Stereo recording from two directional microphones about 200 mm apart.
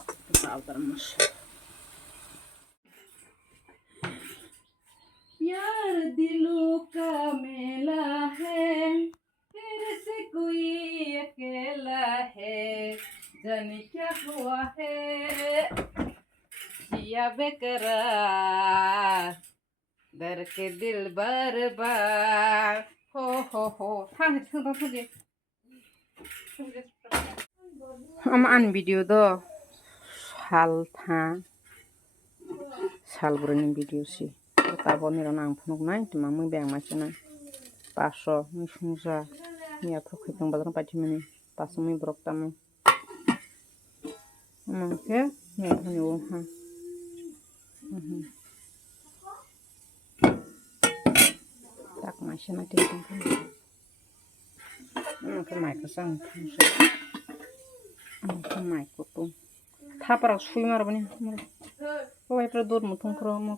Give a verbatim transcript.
Kaldırmış. प्यार दिलों का मेला है, फिर से कोई अकेला है, जाने क्या हुआ है जिया बेकरार, दर के दिल बर्बाद हो हो हो। हाँ सुनो सुनो amaan video do sal tha sal burani video si ta boniro nang phunuk nai tuma mui bang machina paso mui sungsa mi apro khitong badran pachimani paso mui broktamu amangke mi khani o ha mhm tak machina tikong mhm ke mai kasang mic को तो था पर सुई मार बने ओ एप्र दूर मुथुं करो म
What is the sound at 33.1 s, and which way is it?
Speech, centre (ahead or behind).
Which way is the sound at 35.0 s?
5° left (ahead or behind).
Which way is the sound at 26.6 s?
35° right (ahead or behind).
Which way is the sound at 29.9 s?
Centre (ahead or behind).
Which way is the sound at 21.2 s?
Centre (ahead or behind).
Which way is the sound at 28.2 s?
5° left (ahead or behind).